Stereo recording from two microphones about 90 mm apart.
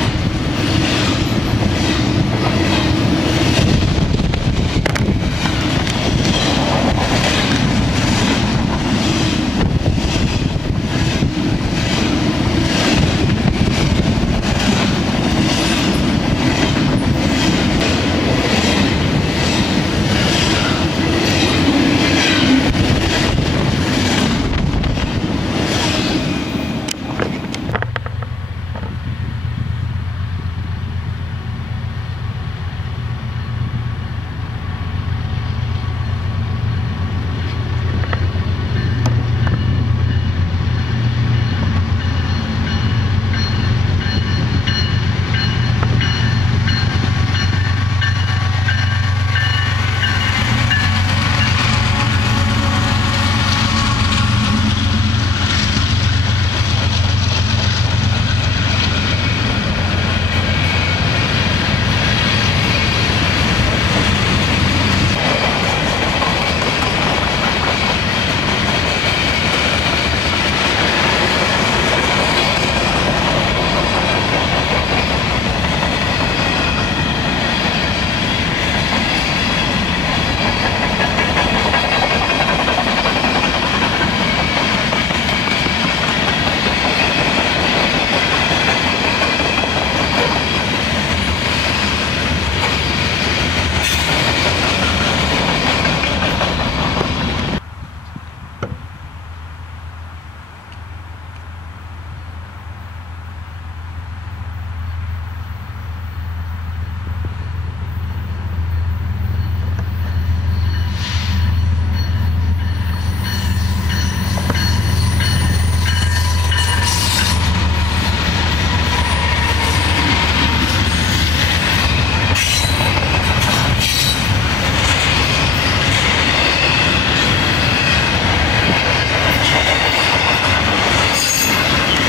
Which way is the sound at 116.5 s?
35° left (ahead or behind).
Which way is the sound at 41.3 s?
10° right (ahead or behind).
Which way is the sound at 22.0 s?
5° right (ahead or behind).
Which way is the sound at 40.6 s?
10° right (ahead or behind).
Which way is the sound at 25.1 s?
Centre (ahead or behind).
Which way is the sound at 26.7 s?
Centre (ahead or behind).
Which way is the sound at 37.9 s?
10° right (ahead or behind).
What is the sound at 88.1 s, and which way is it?
Train, 35° left (ahead or behind).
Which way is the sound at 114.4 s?
5° right (ahead or behind).